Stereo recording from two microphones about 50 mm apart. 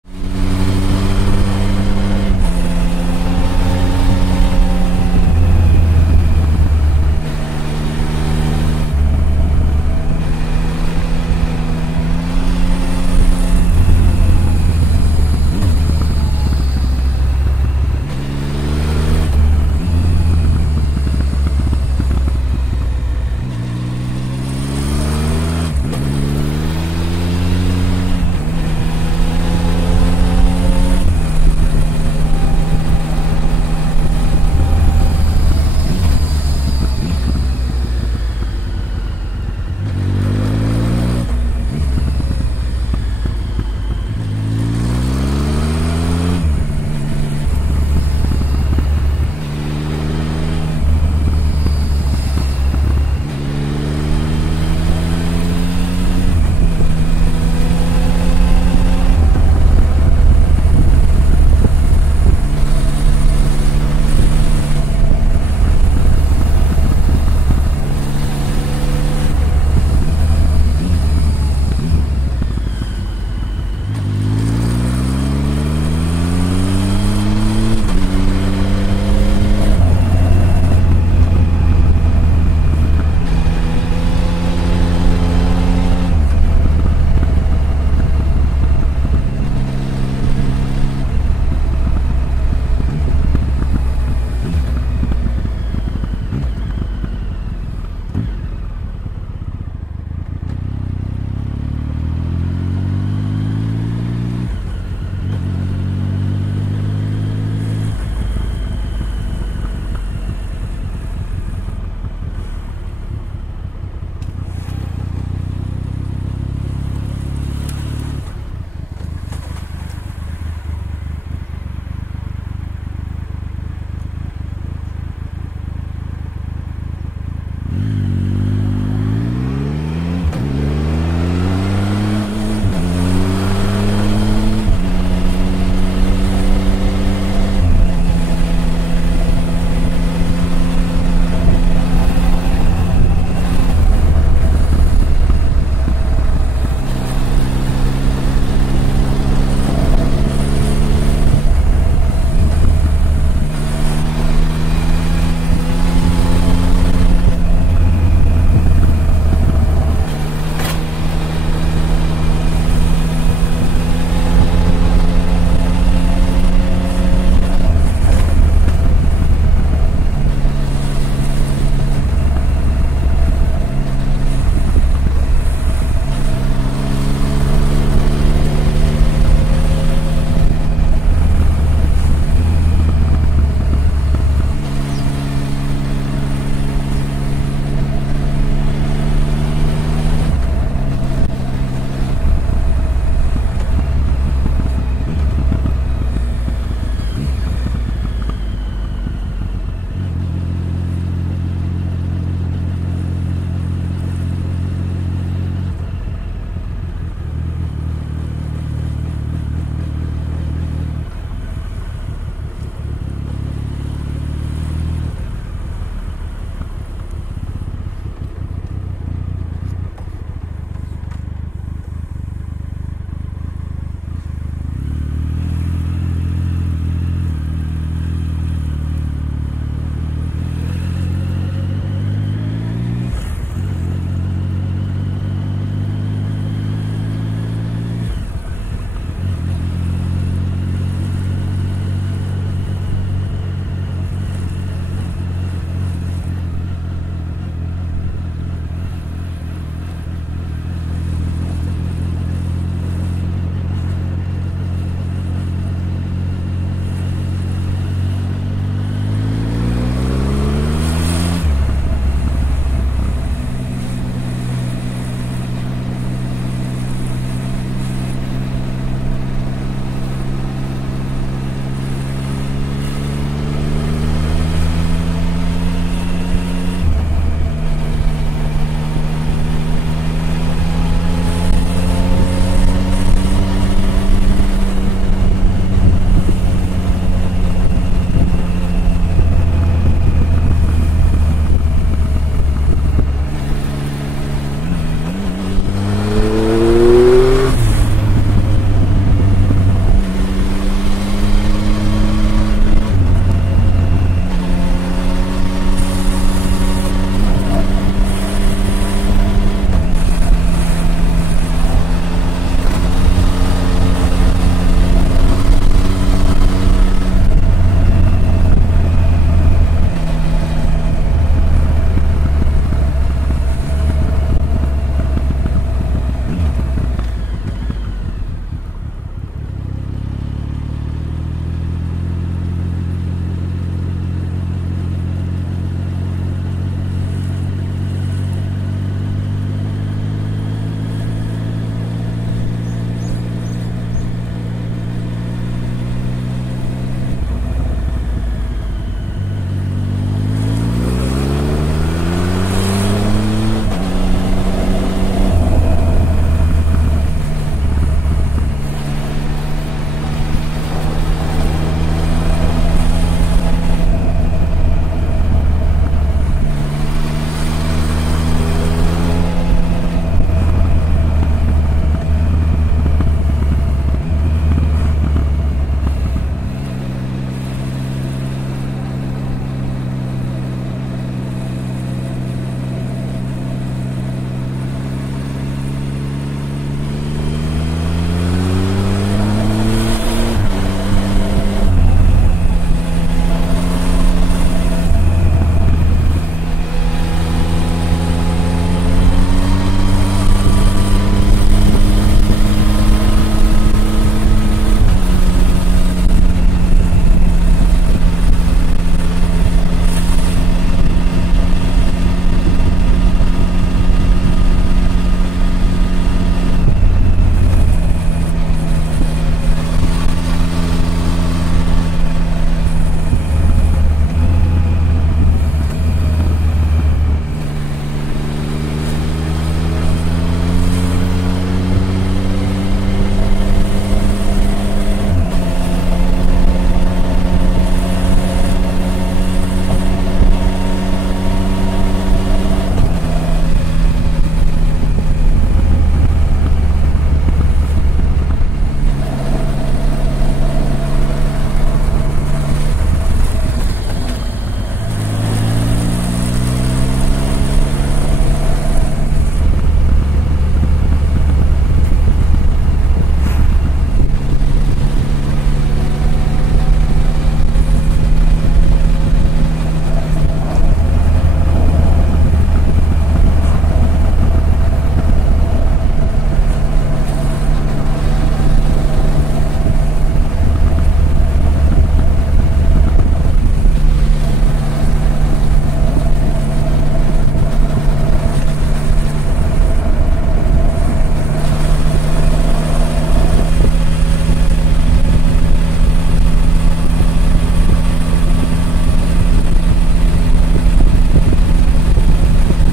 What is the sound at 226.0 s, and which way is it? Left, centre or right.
Vehicle, right.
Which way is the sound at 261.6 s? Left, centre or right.
Left.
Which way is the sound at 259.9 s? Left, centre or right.
Left.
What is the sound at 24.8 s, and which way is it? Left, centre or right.
Vehicle, centre.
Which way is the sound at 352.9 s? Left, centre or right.
Left.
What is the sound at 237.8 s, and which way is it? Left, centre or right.
Vehicle, left.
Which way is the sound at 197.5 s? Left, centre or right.
Left.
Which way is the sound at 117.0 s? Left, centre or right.
Right.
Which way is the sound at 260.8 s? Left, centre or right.
Right.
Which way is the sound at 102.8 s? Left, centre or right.
Centre.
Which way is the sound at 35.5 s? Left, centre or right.
Right.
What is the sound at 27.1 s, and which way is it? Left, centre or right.
Vehicle, centre.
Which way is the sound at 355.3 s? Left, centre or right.
Left.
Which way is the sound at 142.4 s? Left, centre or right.
Left.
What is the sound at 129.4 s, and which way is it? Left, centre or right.
Vehicle, centre.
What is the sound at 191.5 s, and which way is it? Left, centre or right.
Vehicle, centre.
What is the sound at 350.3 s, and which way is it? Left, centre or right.
Vehicle, left.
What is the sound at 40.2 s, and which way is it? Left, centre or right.
Vehicle, centre.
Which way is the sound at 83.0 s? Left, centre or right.
Centre.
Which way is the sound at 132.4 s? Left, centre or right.
Left.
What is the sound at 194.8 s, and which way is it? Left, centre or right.
Vehicle, centre.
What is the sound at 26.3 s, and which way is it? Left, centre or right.
Vehicle, left.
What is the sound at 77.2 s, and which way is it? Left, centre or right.
Vehicle, centre.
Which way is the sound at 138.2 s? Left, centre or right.
Left.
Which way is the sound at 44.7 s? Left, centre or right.
Centre.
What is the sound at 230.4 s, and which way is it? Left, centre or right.
Vehicle, right.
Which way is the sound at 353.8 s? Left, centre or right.
Centre.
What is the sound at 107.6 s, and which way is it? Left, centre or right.
Vehicle, right.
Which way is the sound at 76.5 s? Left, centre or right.
Left.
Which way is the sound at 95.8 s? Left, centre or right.
Left.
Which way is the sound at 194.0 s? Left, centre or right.
Left.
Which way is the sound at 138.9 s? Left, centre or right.
Centre.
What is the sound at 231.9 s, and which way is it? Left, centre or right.
Vehicle, left.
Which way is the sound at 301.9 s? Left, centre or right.
Centre.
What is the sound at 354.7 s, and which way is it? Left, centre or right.
Vehicle, left.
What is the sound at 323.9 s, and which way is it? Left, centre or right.
Vehicle, centre.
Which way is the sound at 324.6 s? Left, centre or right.
Left.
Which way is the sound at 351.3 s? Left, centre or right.
Centre.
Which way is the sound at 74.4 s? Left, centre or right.
Centre.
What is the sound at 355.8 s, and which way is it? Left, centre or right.
Vehicle, centre.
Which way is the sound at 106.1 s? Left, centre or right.
Left.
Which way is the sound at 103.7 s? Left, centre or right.
Left.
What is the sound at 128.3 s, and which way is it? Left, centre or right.
Vehicle, left.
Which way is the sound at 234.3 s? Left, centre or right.
Left.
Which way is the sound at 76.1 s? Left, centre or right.
Left.